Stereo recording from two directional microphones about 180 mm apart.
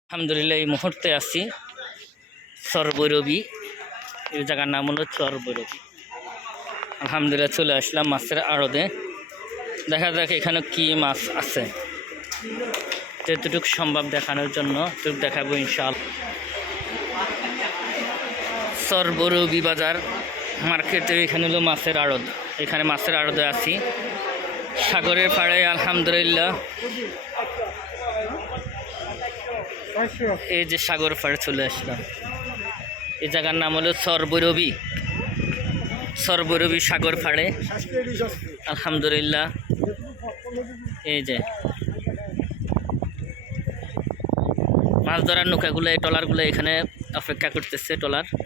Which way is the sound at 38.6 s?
5° right (ahead or behind).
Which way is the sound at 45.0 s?
Centre (ahead or behind).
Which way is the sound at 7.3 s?
20° right (ahead or behind).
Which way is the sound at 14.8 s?
20° left (ahead or behind).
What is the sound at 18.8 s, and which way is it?
Speech, 15° right (ahead or behind).